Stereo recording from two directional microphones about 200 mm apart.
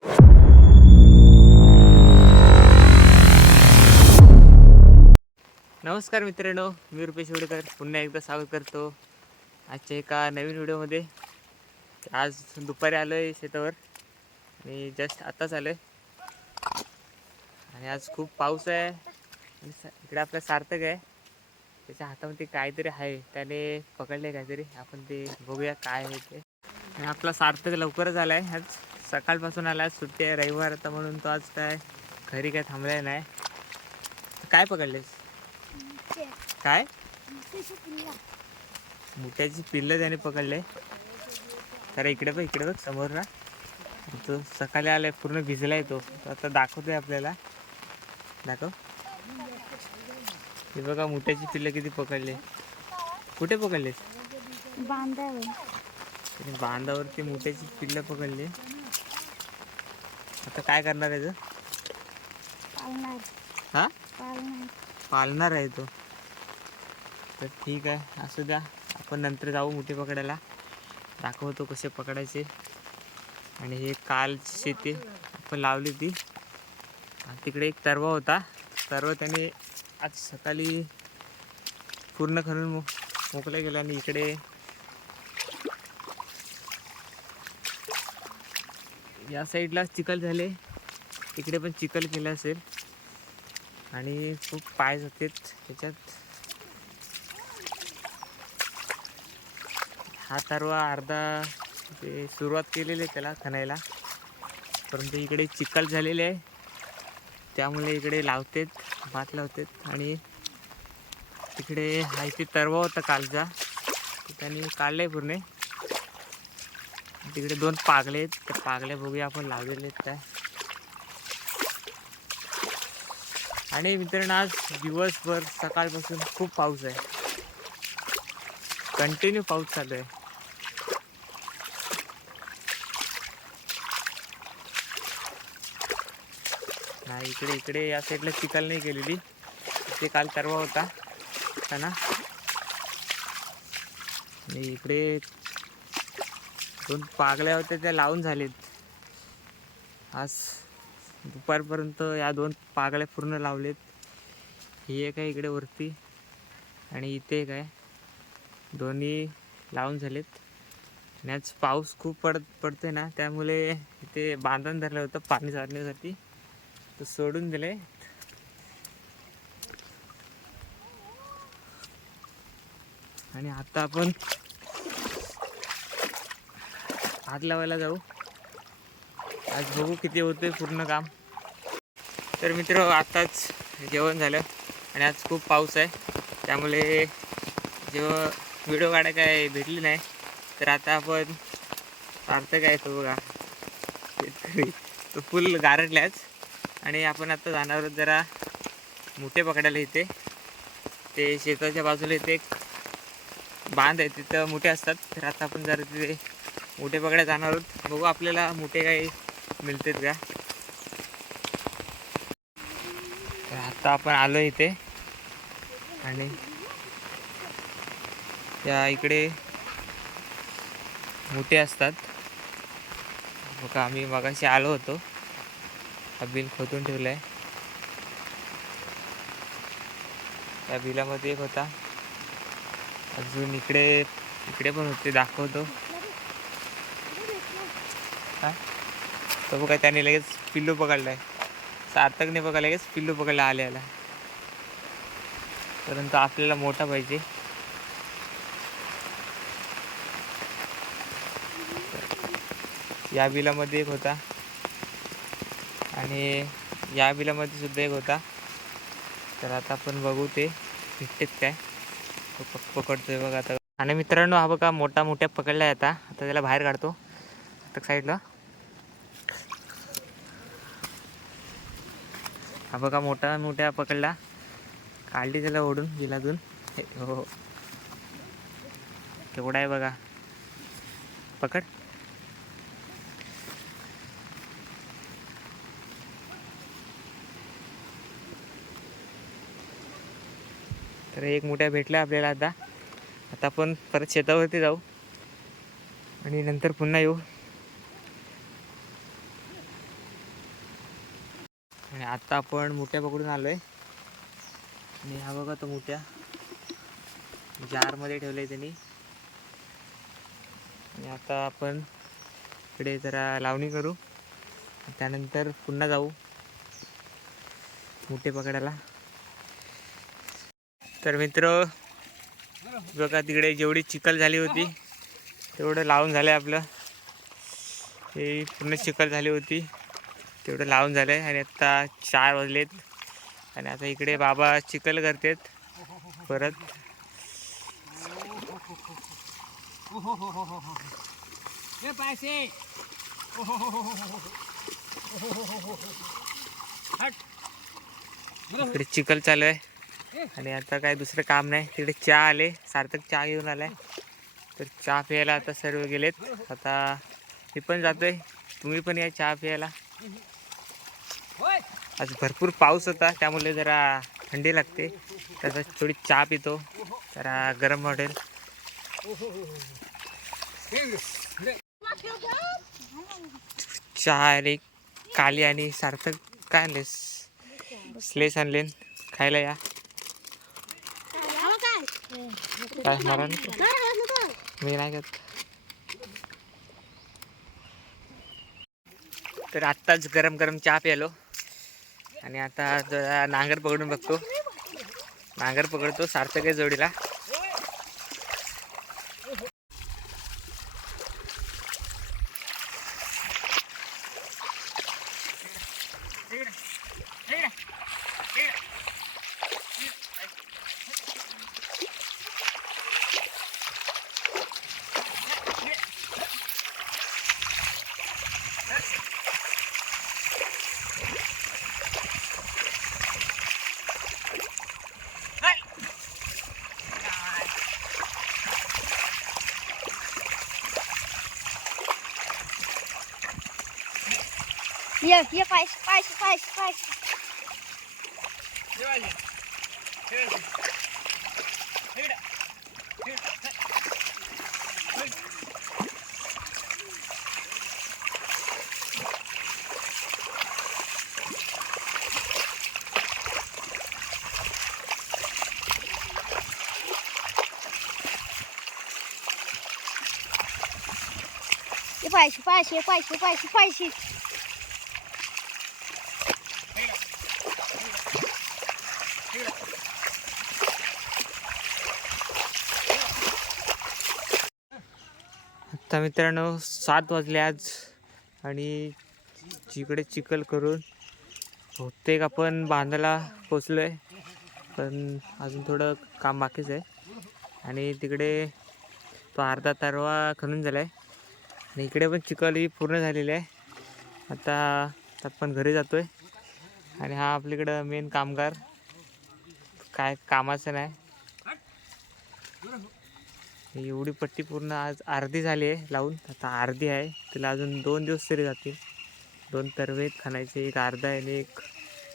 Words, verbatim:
नमस्कार मित्रांनो, मी रुपेश वडेकर पुन्हा एकदा स्वागत करतो आजच्या एका नवीन व्हिडिओमध्ये. आज दुपारी आलो आहे शेतावर. मी जस्ट आत्ताच आलो आहे आणि आज खूप पाऊस आहे. इकडे आपला सार्थक आहे, त्याच्या हातामध्ये काहीतरी आहे, त्याने पकडले काहीतरी. आपण ते बघूया काय आहे ते. आणि आपला सार्थक लवकरच आला आहे. आज सकाळपासून आला, आज सुट्टी आहे, रविवार आता म्हणून तो आज काय घरी काय थांबलाय नाही. काय पकडलेस? काय मुठ्याची पिल्लं त्याने पकडले. तर इकडे बघ, इकडे बघ समोर ना, तो सकाळी आलाय, पूर्ण भिजलाय तो. आता दाखवतोय आपल्याला, दाखव. हे बघा मुठ्याची पिल्लं किती पकडले. कुठे पकडले? बांधावर. बांधावरती मुठ्याची पिल्लं पकडले. आता काय करणार आहे? हा पालणार आहे तो. तर ठीक आहे, असू द्या. आपण नंतर जाऊ मुठे पकडायला, दाखवतो कसे पकडायचे. आणि हे कालची शेती आपण लावली ती. तिकडे एक तरवा होता, तरवा त्याने आज सकाळी पूर्ण खणून मो मोकळं गेलं. आणि इकडे या साईडला चिखल झाले, तिकडे पण चिखल केलं असेल. आणि खूप पाय जातात त्याच्यात. हा तरवा अर्धा ते सुरुवात केलेली आहे त्याला खणायला, परंतु इकडे चिखल झालेले आहे, त्यामुळे इकडे लावतात, भात लावतात. आणि तिकडे हा इथे तरवा होता कालचा, त्याने काढलं आहे पूर्ण. तिकडे दोन पागले आहेत, त्या पागल्या बघूया आपण लावलेले आहेत काय. आणि मित्रांनो, आज दिवसभर सकाळपासून खूप पाऊस आहे, कंटिन्यू पाऊस चालू आहे. नाही इकडे इकडे या साईडला चिखल नाही केलेली, ते काल तरवा होता ना. आणि इकडे दोन पागल्या होत्या, त्या लावून झालेत. आज दुपारपर्यंत या दोन पागल्या पूर्ण लावलेत. ही एक आहे इकडे वरती आणि इथे एक आहे, दोन्ही लावून झालेत. आणि आज पाऊस खूप पडत पडते ना, त्यामुळे इथे बांधण धरलं होतं पाणी सारण्यासाठी, तर सोडून दिले. आणि आता आपण भात लावायला जाऊ. आज बघू किती होते पूर्ण काम. तर मित्र, आताच जेवण झालं आणि आज खूप पाऊस आहे, त्यामुळे जेव्हा व्हिडिओ काढायला काय भेटली नाही. तर आता आपण सार्थक आहे तो बघा, तो फुल गारटल्याच. आणि आपण आता जाणार जरा मुठे पकडायला. इथे ते शेताच्या बाजूला इथे एक बांध आहे, तिथं मुठे असतात. तर आता आपण जरा तिथे मुठे पकडायला जाणार आहोत. बघू आपल्याला मुठे काही मिळतात का. तर आता आपण आलो इथे आणि त्या इकडे मुठे असतात बघा. आम्ही मगाशी आलो होतो, हा बिल खोदून ठेवला आहे. त्या बिलामध्ये एक होता, अजून इकडे इकडे पण होते, दाखवतो. हा तो बघा, त्याने लगेच पिल्लू पकडला आहे. सार्थकने बघा लगेच पिल्लू पकडला आल्याला, परंतु आपल्याला मोठा पाहिजे. या बिलामध्ये एक होता आणि या बिलामध्ये सुद्धा एक होता. तर आता आपण बघू ते भेटतेत काय. तो पक पकडतोय बघा आता. आणि मित्रांनो, हा बघा मोठा मोठ्या पकडला आहे. आता आता त्याला बाहेर काढतो. तर साईडला हा बघा मोठा मोठ्या पकडला, काढली त्याला ओढून बिलातून. हो केवढा आहे बघा, पकड. तर एक मोठ्या भेटला आपल्याला. आता आता आपण परत शेतावरती जाऊ आणि नंतर पुन्हा येऊ. आणि आता आपण मोठ्या पकडून आलो आहे. आणि हा बघा तो मोठ्या जारमध्ये ठेवलं आहे त्यांनी. आणि आता आपण इकडे जरा लावणी करू, त्यानंतर पुन्हा जाऊ मोठे पकडायला. तर मित्र बघा तिकडे जेवढी चिखल झाली होती तेवढं लावून झालं आहे आपलं. हे पूर्ण चिखल झाली होती तेवढं लावून झालं आहे. आणि आता चार वाजलेत आणि आता इकडे बाबा चिखल करतात परत. इकडे चिखल चालू आहे आणि आता काय दुसरं काम नाही. तिकडे चहा आले, सार्थक चहा घेऊन आलाय. तर चहा प्यायला आता सर्व गेलेत. आता मी पण जातोय, तुम्ही पण या चहा प्यायला. आज भरपूर पाऊस होता त्यामुळे जरा थंडी लागते, त्याचा थोडी चहा पितो जरा गरम वाटेल. चहा आले काली आणि सार्थक काय आणले, स्लेस आणले खायला. या काय मारा मी नाही घेत. तर आत्ताच गरम गरम चहा प्यालो आणि आता जरा नांगर पकडून बघतो. नांगर पकडतो, सार्थक आहे जोडीला. ये ये पाइस पाइस पाइस पाइस ये वाली ये वाली हेडा ये पाइस पाइस ये पाइस पाइस पाइस आता मित्रांनो सात वाजले आज आणि जिकडे चिखल करून बहुतेक आपण बांधाला पोचलो आहे, पण अजून थोडं काम बाकीच आहे. आणि तिकडे तो अर्धा तरवा खणून झाला आहे आणि इकडे पण चिखल ही पूर्ण झालेली आहे. आता आपण घरी जातो आहे आणि हा आपल्याकडं मेन कामगार, काय कामाचं नाही. एवढी पट्टी पूर्ण आज अर्धी झाली आहे लावून, आता अर्धी आहे. तिला अजून दोन दिवस तरी जातील. दोन तरवेत खाणायचे, एक अर्धा आहे आणि एक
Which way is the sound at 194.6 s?
5° right (ahead or behind).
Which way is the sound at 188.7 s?
5° right (ahead or behind).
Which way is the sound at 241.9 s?
Centre (ahead or behind).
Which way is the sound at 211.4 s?
Centre (ahead or behind).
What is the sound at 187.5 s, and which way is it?
Rain on surface, centre (ahead or behind).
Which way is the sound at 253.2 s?
45° right (ahead or behind).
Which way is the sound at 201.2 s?
Centre (ahead or behind).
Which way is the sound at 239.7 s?
40° right (ahead or behind).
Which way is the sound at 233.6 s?
15° left (ahead or behind).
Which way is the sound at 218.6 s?
5° right (ahead or behind).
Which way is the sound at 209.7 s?
Centre (ahead or behind).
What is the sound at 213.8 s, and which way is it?
Speech, 10° left (ahead or behind).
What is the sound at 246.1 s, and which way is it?
Speech, 10° left (ahead or behind).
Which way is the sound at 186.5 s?
Centre (ahead or behind).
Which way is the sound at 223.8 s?
5° right (ahead or behind).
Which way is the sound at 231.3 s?
Centre (ahead or behind).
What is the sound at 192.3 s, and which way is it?
Speech, 15° right (ahead or behind).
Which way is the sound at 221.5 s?
5° right (ahead or behind).